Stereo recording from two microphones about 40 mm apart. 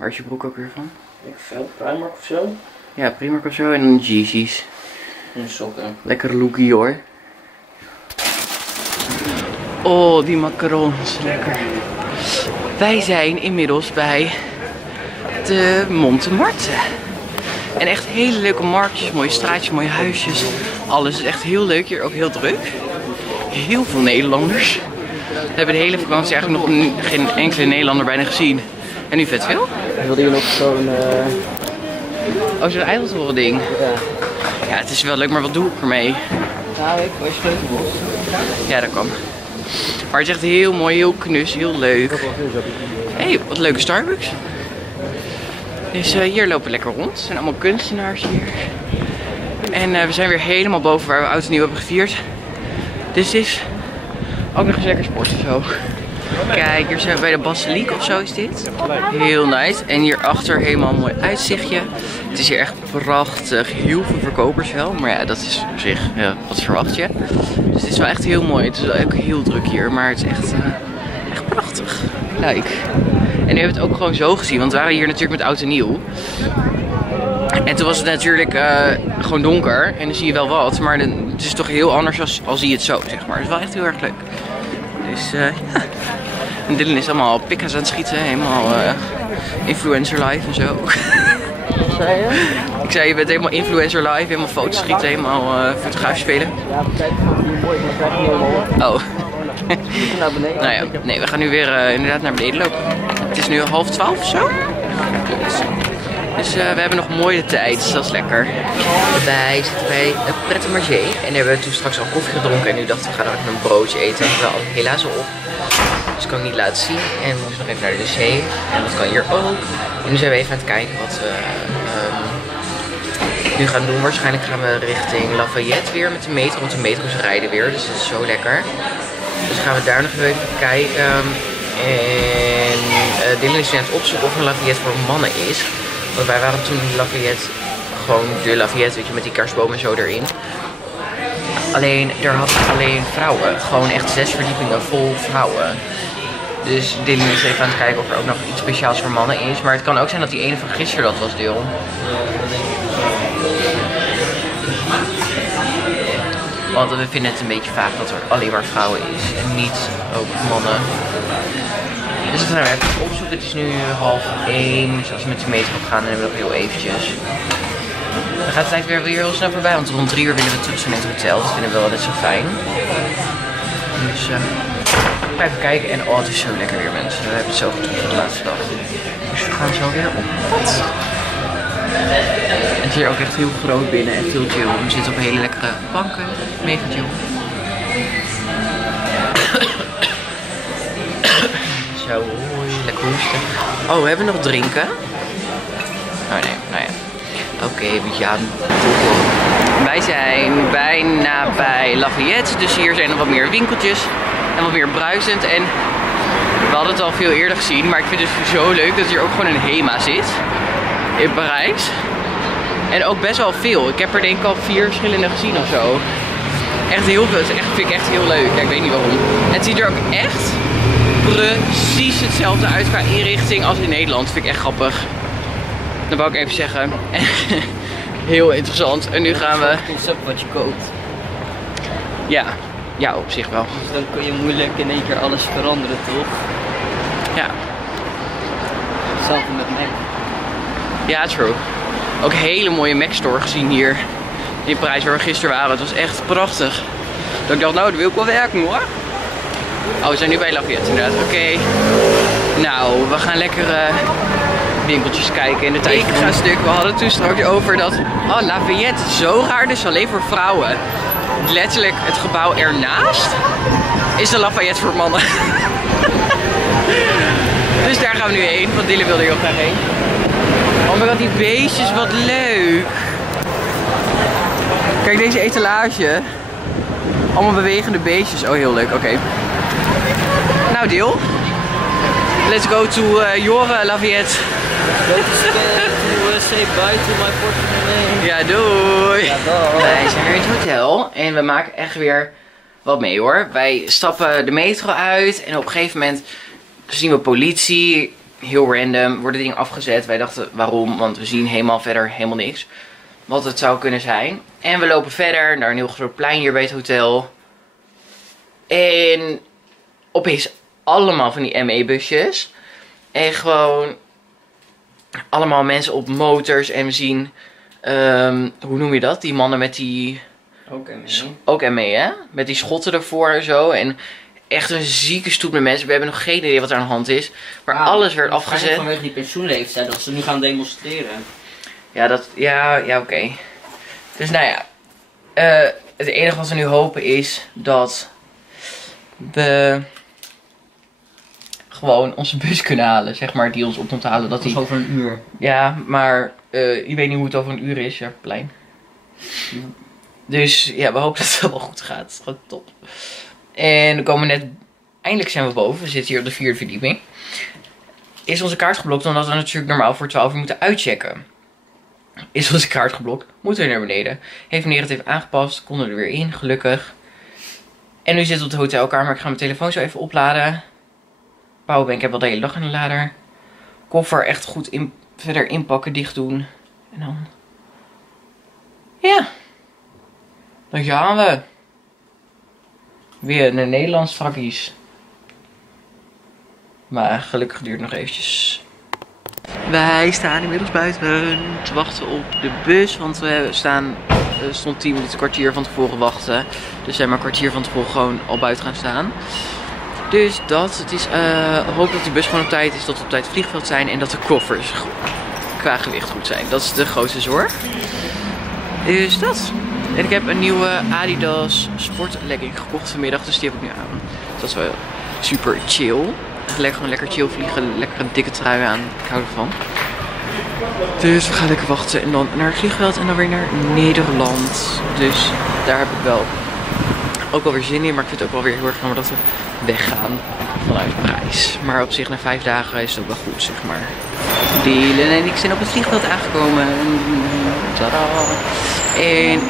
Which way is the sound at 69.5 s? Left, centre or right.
Centre.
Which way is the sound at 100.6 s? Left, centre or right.
Centre.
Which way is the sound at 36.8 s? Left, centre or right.
Right.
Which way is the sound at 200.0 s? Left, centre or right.
Centre.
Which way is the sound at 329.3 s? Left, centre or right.
Right.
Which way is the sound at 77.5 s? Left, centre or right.
Centre.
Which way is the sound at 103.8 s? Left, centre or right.
Centre.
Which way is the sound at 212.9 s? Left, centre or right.
Centre.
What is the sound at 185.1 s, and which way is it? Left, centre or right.
A man's voice, centre.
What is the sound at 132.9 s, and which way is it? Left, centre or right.
A man's voice, centre.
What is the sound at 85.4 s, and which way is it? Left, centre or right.
Speech, centre.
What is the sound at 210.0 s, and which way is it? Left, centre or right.
Speech, centre.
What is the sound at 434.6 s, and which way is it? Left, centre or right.
Speech, centre.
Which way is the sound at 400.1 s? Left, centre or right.
Centre.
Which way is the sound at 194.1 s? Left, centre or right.
Centre.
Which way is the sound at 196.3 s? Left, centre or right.
Centre.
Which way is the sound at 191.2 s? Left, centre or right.
Centre.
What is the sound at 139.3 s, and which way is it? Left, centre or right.
Speech, centre.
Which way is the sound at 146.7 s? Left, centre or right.
Centre.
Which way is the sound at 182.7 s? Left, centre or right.
Centre.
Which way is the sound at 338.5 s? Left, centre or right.
Centre.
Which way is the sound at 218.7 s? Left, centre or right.
Centre.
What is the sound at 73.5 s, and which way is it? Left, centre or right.
Speech, centre.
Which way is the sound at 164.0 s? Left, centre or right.
Centre.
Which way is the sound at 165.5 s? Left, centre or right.
Left.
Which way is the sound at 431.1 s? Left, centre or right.
Centre.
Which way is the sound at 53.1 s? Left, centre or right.
Centre.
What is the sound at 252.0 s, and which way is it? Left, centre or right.
Vehicle, left.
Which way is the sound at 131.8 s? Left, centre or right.
Centre.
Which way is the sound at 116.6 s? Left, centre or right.
Centre.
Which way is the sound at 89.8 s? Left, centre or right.
Centre.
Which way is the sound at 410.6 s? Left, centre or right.
Centre.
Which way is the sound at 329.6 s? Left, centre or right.
Right.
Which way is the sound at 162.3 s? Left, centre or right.
Centre.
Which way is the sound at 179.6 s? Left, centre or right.
Centre.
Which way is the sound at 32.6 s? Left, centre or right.
Right.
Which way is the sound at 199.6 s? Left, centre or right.
Centre.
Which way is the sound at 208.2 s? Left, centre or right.
Centre.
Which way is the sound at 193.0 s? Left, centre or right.
Centre.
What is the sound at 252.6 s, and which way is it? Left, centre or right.
Speech, centre.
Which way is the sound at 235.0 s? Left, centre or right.
Right.